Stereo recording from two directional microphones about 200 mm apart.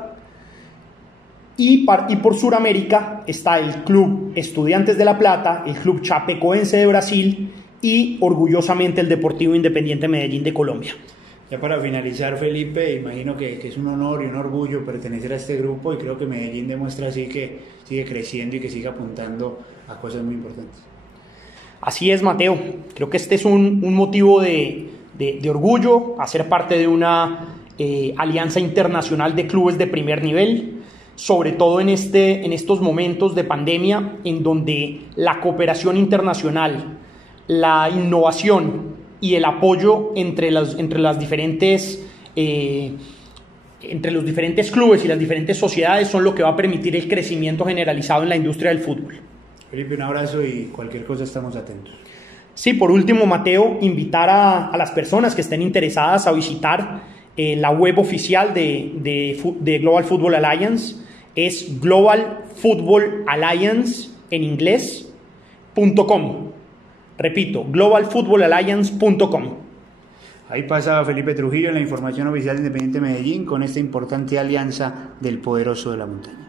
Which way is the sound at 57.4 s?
10° left (ahead or behind).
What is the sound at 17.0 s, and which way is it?
A man's voice, 25° right (ahead or behind).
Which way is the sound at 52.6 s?
5° left (ahead or behind).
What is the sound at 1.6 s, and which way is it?
A man's voice, 20° left (ahead or behind).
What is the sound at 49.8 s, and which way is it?
A man's voice, 30° right (ahead or behind).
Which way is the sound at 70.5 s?
20° right (ahead or behind).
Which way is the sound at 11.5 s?
30° right (ahead or behind).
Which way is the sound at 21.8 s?
5° left (ahead or behind).